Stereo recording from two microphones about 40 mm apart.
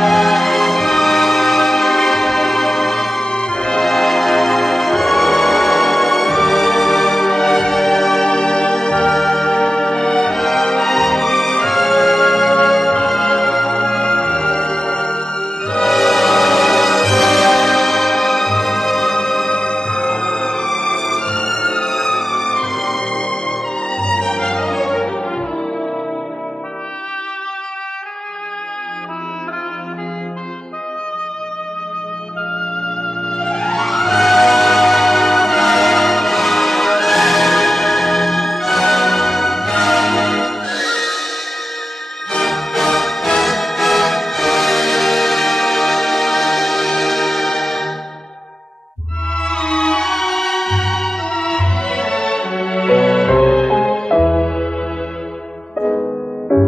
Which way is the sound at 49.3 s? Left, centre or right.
Left.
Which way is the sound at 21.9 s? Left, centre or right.
Centre.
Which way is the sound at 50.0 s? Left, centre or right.
Centre.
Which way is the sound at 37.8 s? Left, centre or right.
Centre.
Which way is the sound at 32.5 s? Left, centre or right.
Centre.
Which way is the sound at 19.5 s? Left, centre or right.
Left.